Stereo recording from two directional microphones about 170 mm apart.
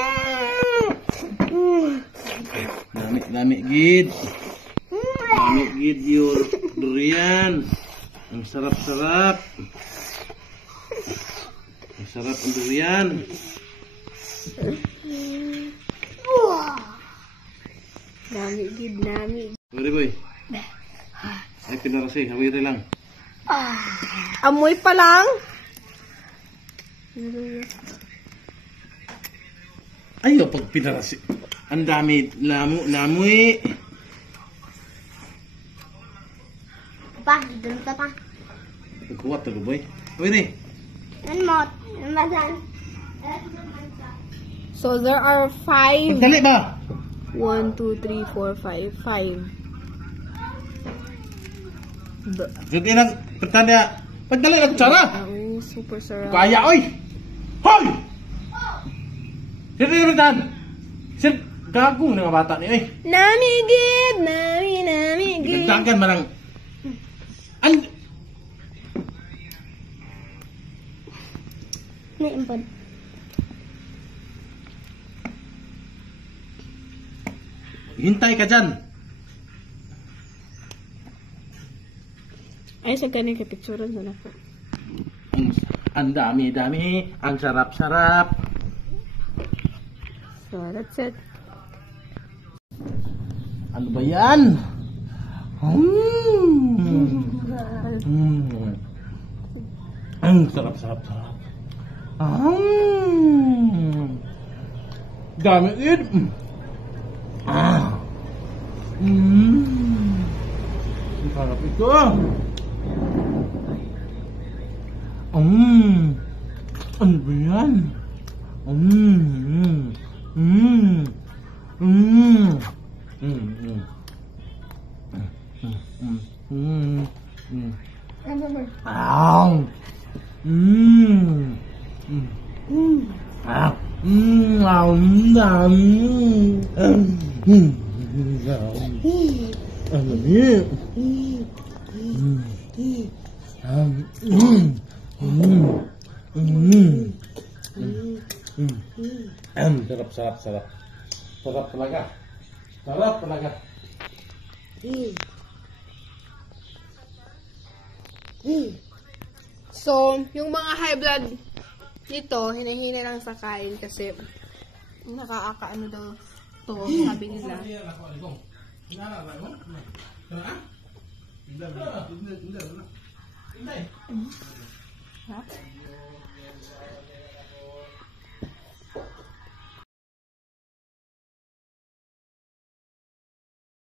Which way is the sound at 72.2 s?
45° right (ahead or behind).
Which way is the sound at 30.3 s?
15° left (ahead or behind).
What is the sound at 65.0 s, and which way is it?
Music, 5° left (ahead or behind).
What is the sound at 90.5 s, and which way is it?
A woman's voice, 20° left (ahead or behind).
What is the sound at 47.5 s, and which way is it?
Speech, 20° left (ahead or behind).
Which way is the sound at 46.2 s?
55° left (ahead or behind).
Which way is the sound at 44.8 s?
25° left (ahead or behind).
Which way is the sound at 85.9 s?
55° left (ahead or behind).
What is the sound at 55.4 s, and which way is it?
Speech, 20° left (ahead or behind).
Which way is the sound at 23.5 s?
15° left (ahead or behind).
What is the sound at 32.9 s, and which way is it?
Mantra, 45° left (ahead or behind).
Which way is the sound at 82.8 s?
40° left (ahead or behind).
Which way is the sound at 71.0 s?
10° left (ahead or behind).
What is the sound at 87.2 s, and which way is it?
Speech, 25° left (ahead or behind).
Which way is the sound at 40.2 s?
25° left (ahead or behind).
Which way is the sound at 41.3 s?
Centre (ahead or behind).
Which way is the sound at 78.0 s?
30° left (ahead or behind).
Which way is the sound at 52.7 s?
45° left (ahead or behind).